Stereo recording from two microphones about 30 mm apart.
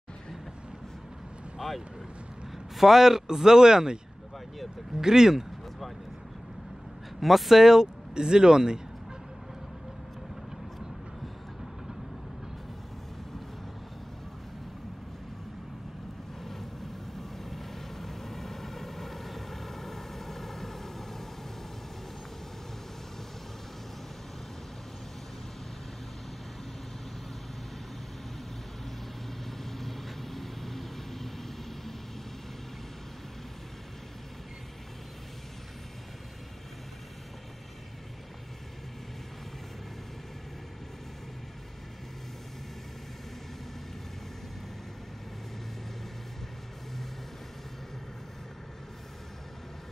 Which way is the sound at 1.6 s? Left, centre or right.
Centre.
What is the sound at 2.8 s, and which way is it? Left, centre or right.
Speech, centre.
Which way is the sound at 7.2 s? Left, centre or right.
Centre.